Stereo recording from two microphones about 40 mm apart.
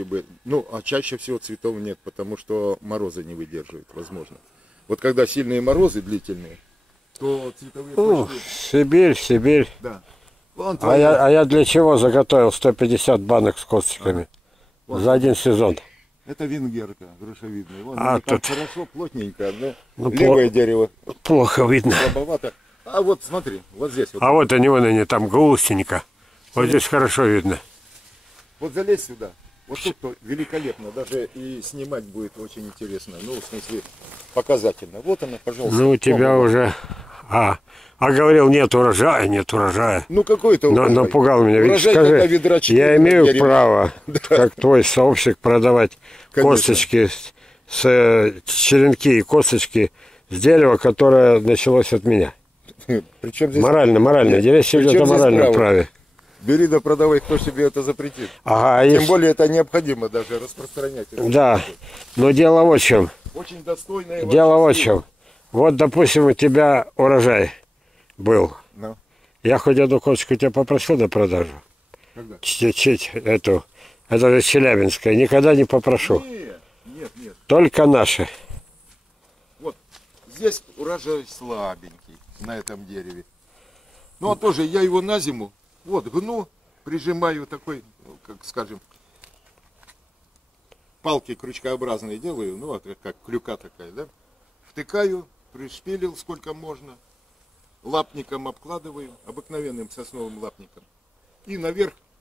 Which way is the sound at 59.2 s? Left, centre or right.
Left.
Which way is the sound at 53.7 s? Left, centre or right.
Left.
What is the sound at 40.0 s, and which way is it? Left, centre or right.
Speech, left.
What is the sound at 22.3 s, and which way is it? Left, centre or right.
Speech, left.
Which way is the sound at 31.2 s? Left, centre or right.
Right.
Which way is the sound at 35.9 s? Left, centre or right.
Centre.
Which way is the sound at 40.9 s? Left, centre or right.
Left.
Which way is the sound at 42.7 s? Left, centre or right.
Centre.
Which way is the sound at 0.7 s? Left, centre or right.
Right.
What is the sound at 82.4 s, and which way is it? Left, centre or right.
Speech, centre.